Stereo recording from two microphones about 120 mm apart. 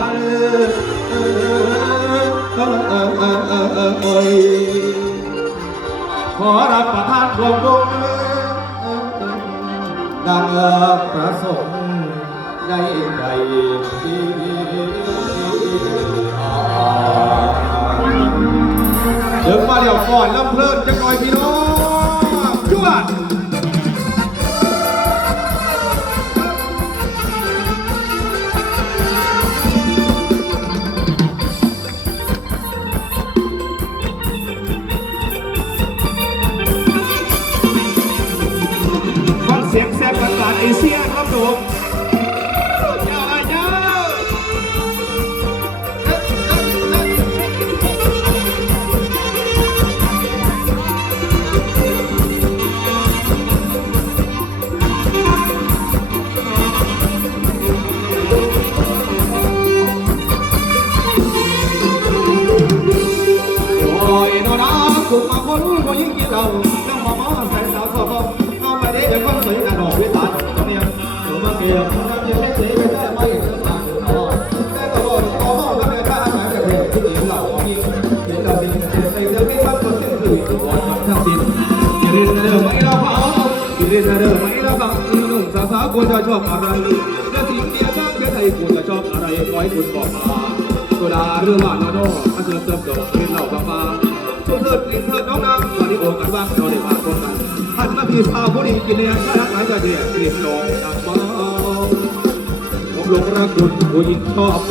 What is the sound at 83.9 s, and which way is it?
Speech, 45° right (ahead or behind).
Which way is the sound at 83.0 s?
35° right (ahead or behind).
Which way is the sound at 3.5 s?
75° right (ahead or behind).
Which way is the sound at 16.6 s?
15° right (ahead or behind).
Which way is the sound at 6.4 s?
40° right (ahead or behind).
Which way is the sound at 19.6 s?
30° right (ahead or behind).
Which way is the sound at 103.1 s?
30° right (ahead or behind).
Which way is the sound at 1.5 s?
55° right (ahead or behind).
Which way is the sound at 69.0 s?
60° right (ahead or behind).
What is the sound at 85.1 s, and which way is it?
Music, 55° right (ahead or behind).